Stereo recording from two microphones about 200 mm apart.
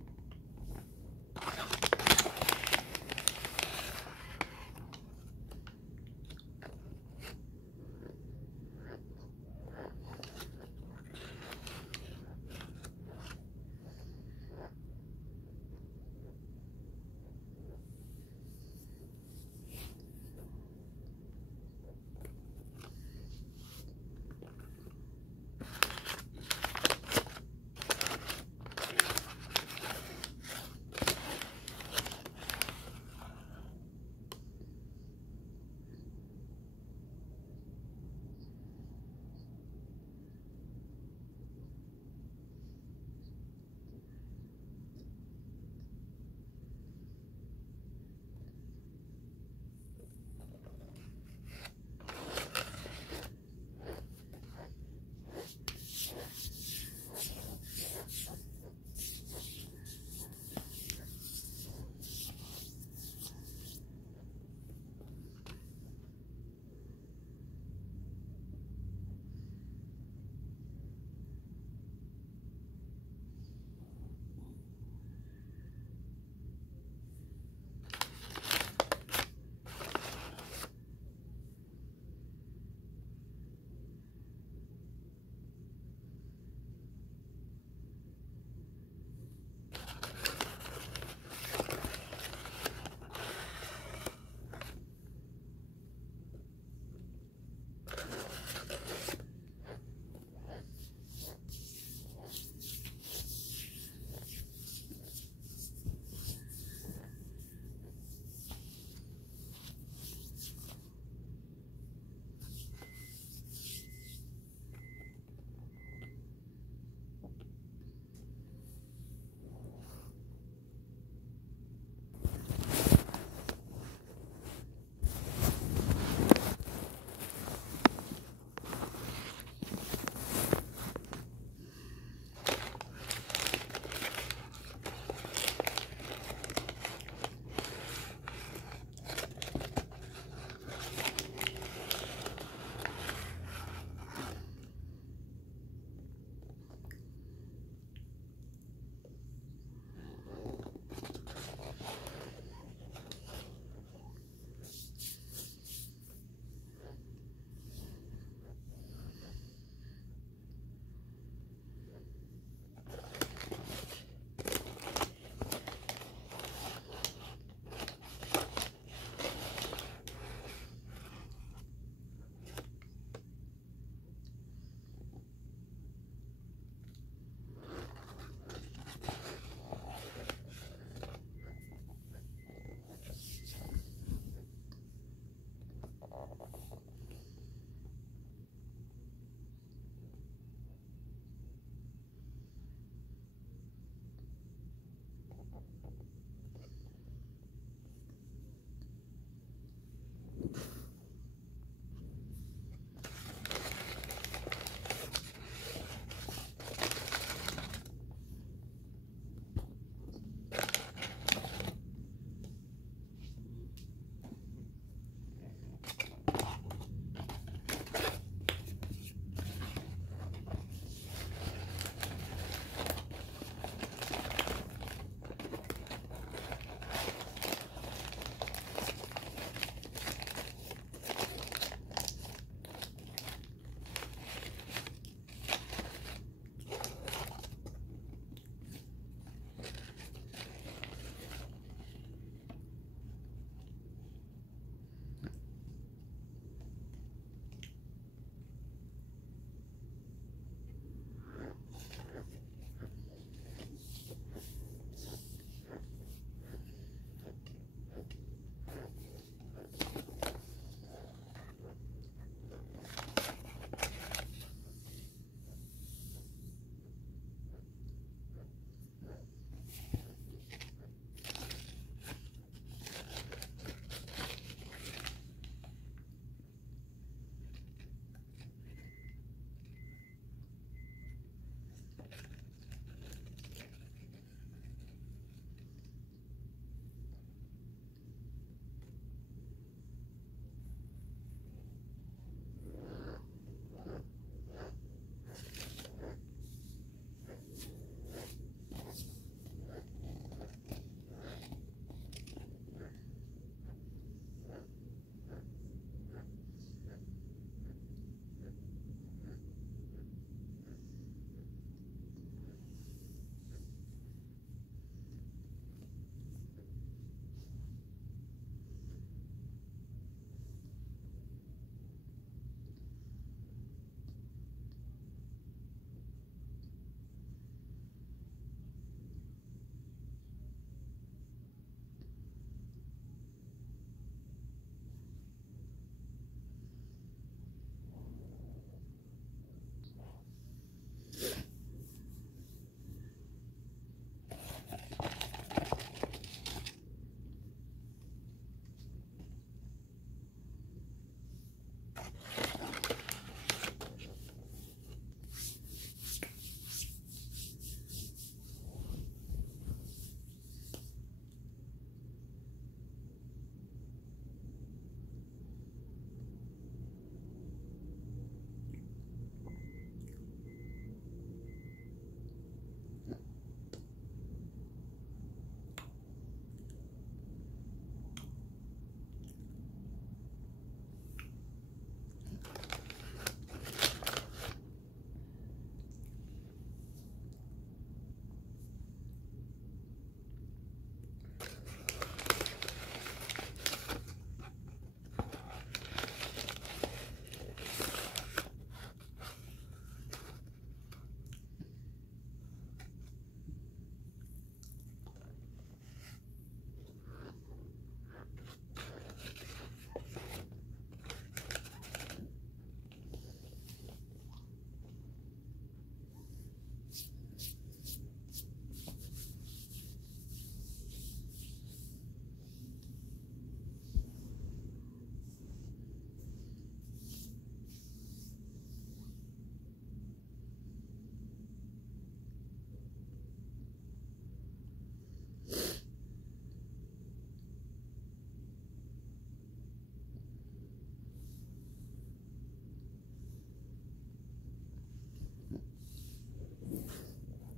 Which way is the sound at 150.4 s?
10° left (ahead or behind).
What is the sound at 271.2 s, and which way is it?
Crushing, 5° left (ahead or behind).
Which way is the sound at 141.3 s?
10° left (ahead or behind).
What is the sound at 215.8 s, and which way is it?
Scissors, 15° left (ahead or behind).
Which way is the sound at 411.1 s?
5° left (ahead or behind).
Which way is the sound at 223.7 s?
15° left (ahead or behind).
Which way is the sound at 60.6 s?
35° left (ahead or behind).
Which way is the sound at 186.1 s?
25° left (ahead or behind).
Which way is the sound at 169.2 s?
15° left (ahead or behind).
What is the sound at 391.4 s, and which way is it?
Crumpling, 5° left (ahead or behind).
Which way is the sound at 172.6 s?
Centre (ahead or behind).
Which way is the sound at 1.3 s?
Centre (ahead or behind).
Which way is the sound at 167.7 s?
15° left (ahead or behind).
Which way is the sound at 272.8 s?
5° left (ahead or behind).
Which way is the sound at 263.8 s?
10° left (ahead or behind).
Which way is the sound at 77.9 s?
Centre (ahead or behind).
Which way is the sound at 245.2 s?
5° right (ahead or behind).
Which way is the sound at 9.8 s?
5° right (ahead or behind).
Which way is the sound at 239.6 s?
5° left (ahead or behind).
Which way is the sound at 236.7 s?
15° left (ahead or behind).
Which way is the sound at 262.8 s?
10° right (ahead or behind).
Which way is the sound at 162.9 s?
15° left (ahead or behind).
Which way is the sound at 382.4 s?
Centre (ahead or behind).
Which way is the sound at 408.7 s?
5° left (ahead or behind).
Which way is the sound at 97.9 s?
5° right (ahead or behind).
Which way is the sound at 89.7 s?
Centre (ahead or behind).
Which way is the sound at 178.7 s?
5° left (ahead or behind).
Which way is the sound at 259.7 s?
15° left (ahead or behind).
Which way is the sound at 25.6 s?
Centre (ahead or behind).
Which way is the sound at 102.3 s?
30° left (ahead or behind).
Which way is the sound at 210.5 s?
10° left (ahead or behind).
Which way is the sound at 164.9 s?
15° left (ahead or behind).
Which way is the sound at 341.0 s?
Centre (ahead or behind).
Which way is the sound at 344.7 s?
5° left (ahead or behind).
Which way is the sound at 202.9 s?
10° left (ahead or behind).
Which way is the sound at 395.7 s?
5° left (ahead or behind).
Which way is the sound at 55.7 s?
30° left (ahead or behind).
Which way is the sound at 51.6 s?
5° right (ahead or behind).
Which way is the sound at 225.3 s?
15° left (ahead or behind).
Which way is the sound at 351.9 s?
10° left (ahead or behind).